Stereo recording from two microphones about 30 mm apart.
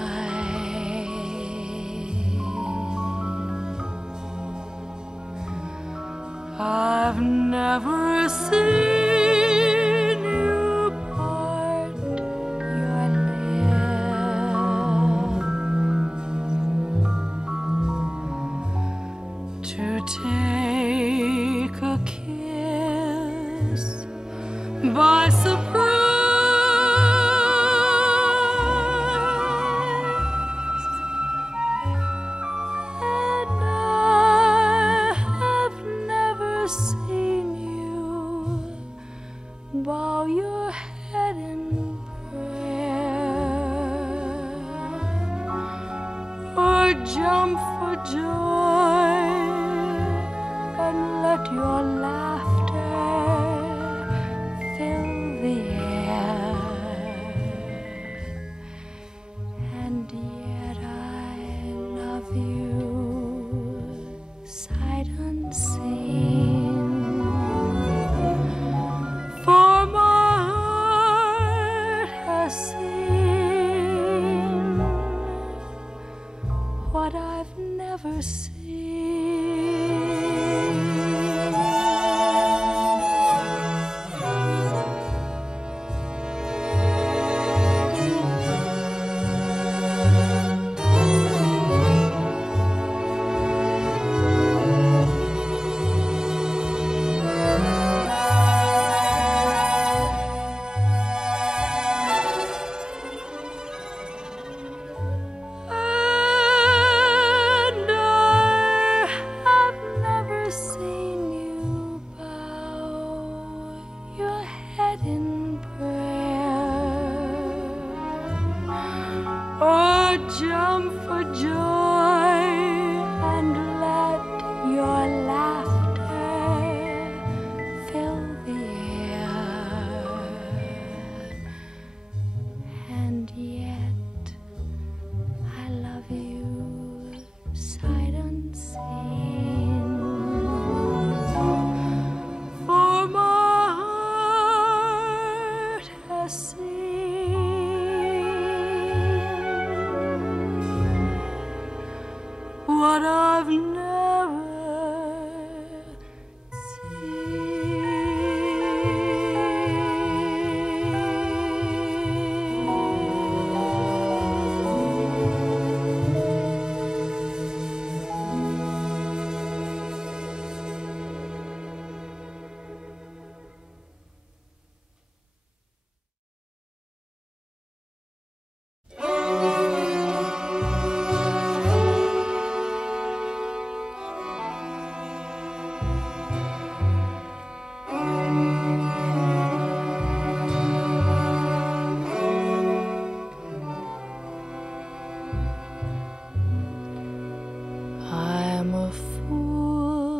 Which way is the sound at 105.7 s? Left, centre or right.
Right.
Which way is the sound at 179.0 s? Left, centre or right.
Right.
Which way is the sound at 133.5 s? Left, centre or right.
Right.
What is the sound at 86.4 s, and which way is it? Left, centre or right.
Music, right.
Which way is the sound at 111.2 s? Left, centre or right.
Right.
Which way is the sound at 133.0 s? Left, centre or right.
Right.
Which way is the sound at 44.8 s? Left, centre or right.
Right.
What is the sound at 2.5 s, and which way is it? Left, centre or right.
Music, right.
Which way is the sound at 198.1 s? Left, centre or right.
Right.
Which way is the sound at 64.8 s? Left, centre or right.
Right.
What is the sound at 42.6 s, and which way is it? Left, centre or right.
Music, right.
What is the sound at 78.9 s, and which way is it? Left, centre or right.
Music, right.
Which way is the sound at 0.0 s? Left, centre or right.
Right.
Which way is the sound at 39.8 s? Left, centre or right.
Right.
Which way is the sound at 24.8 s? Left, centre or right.
Right.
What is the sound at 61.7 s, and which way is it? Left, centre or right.
Music, right.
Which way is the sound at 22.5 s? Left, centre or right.
Right.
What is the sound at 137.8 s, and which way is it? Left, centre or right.
Music, right.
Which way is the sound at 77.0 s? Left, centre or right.
Right.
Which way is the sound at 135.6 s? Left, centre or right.
Right.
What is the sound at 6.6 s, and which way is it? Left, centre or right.
Music, right.